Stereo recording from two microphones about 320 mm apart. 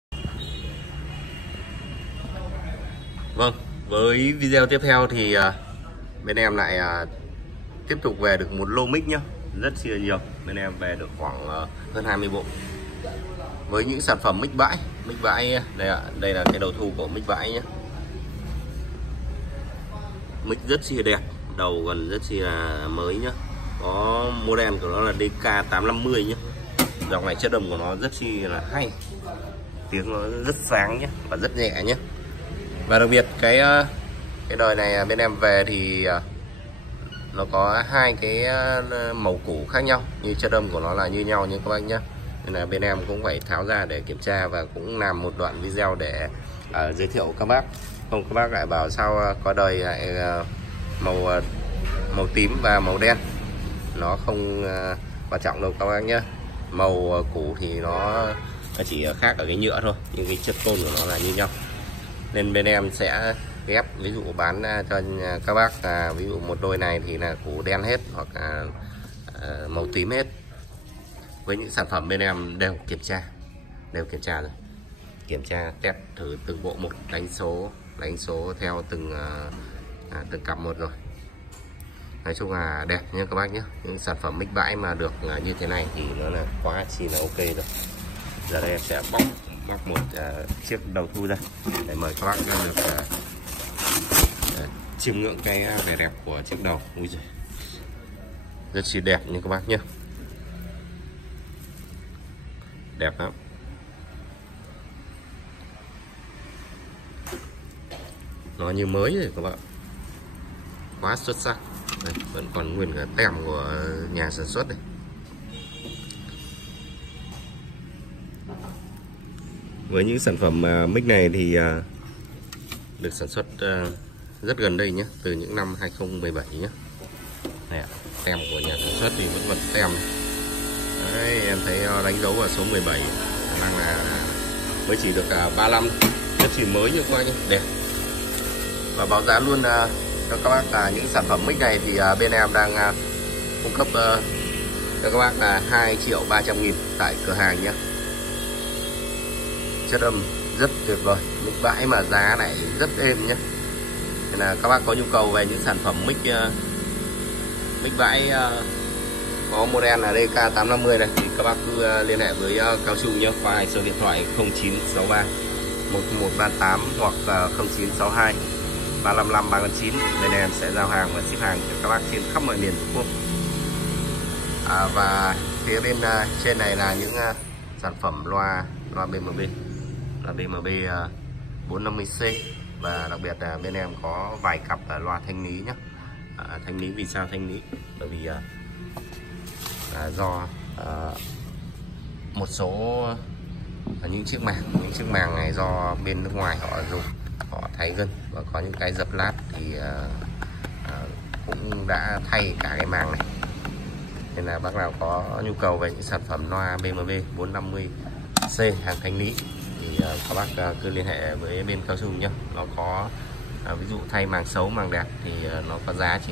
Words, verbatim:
Vâng, với video tiếp theo thì uh, bên em lại uh, tiếp tục về được một lô mic nhá, rất là nhiều. Bên em về được khoảng uh, hơn hai mươi bộ với những sản phẩm mic bãi. Mic bãi đây ạ, đây là cái đầu thu của mic bãi nhé. Mic rất chi đẹp, đầu gần rất chi là mới nhá. Có model của nó là D K tám năm mươi nhé. Dòng này chất âm của nó rất chi là hay, tiếng nó rất sáng nhé và rất nhẹ nhé. Và đặc biệt cái cái đời này bên em về thì nó có hai cái màu củ khác nhau, như chất âm của nó là như nhau như các bác nhé. Nên là bên em cũng phải tháo ra để kiểm tra và cũng làm một đoạn video để uh, giới thiệu các bác. Không các bác lại bảo sao có đời lại uh, màu uh, màu tím và màu đen, nó không uh, quan trọng đâu các bác nhé. Màu uh, củ thì nó chỉ khác ở cái nhựa thôi, nhưng cái chất tôn của nó là như nhau. Nên bên em sẽ ghép, ví dụ bán cho các bác uh, ví dụ một đôi này thì là củ đen hết hoặc là uh, màu tím hết. Với những sản phẩm bên em đều kiểm tra, đều kiểm tra rồi, kiểm tra test thử từng bộ một, đánh số, đánh số theo từng à, từng cặp một rồi. Nói chung là đẹp nha các bác nhé. Những sản phẩm mic bãi mà được như thế này thì nó là quá chi là ok rồi. Giờ đây em sẽ bóc bóc một uh, chiếc đầu thu ra để mời các bác được uh, uh, chiêm ngưỡng cái vẻ đẹp của chiếc đầu. Ui giời, rất chi đẹp nha các bác nhé, đẹp lắm. Nó như mới rồi các bạn, quá xuất sắc. Đây, vẫn còn nguyên cả tem của nhà sản xuất này. Với những sản phẩm uh, mic này thì uh, được sản xuất uh, rất gần đây nhé, từ những năm hai không một bảy nhé. Này, tem của nhà sản xuất thì vẫn vẫn tem này. Đấy, em thấy đánh dấu vào số mười bảy, khả năng là mới chỉ được uh, ba mươi lăm, rất chỉ mới như các bác nhé, đẹp. Và báo giá luôn uh, cho các bác là những sản phẩm mic này thì uh, bên em đang uh, cung cấp uh, cho các bác là hai triệu ba trăm nghìn tại cửa hàng nhé. Chất âm rất tuyệt vời, mic bãi mà giá này rất êm nhé. Nên là các bác có nhu cầu về những sản phẩm mic uh, mic bãi uh, có model là D K tám năm mươi này thì các bác cứ uh, liên hệ với uh, Cao Trung nhé, qua số điện thoại không chín sáu ba một một ba tám hoặc uh, không chín sáu hai ba năm năm ba chín. Bên em sẽ giao hàng và ship hàng cho các bác trên khắp mọi miền Tổ quốc. À, và phía bên uh, trên này là những uh, sản phẩm loa loa B M B, là B M B uh, bốn năm mươi C, và đặc biệt là bên em có vài cặp uh, loa thanh lý nhé. À, thanh lý vì sao thanh lý? Bởi vì uh, À, do à, một số à, những chiếc màng những chiếc màng này do bên nước ngoài họ dùng, họ thay gân, và có những cái dập lát thì à, à, cũng đã thay cả cái màng này. Nên là bác nào có nhu cầu về những sản phẩm loa B M B bốn năm mươi C hàng thanh lý thì à, các bác à, cứ liên hệ với bên Cao Trung nhé. Nó có à, ví dụ thay màng xấu màng đẹp thì à, nó có giá chỉ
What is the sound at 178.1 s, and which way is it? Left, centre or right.
Speech, centre.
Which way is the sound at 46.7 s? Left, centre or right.
Centre.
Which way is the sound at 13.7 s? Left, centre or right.
Centre.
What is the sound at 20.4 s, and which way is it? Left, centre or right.
A man's voice, centre.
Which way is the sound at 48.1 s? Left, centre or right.
Centre.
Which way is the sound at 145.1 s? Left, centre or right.
Centre.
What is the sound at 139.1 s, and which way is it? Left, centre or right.
Speech, centre.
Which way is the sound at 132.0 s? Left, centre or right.
Centre.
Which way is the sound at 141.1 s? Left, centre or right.
Centre.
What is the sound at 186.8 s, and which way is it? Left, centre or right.
Speech, centre.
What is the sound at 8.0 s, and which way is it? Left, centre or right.
A man's voice, centre.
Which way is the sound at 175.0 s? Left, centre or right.
Centre.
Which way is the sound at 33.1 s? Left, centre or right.
Centre.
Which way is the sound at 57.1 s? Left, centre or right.
Centre.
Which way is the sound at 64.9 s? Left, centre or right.
Centre.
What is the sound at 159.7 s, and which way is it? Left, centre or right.
Speech, centre.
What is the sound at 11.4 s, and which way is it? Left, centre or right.
A man's voice, centre.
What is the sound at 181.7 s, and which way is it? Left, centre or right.
Speech, centre.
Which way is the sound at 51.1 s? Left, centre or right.
Centre.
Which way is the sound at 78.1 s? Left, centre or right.
Centre.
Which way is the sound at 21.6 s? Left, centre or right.
Centre.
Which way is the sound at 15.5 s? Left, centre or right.
Centre.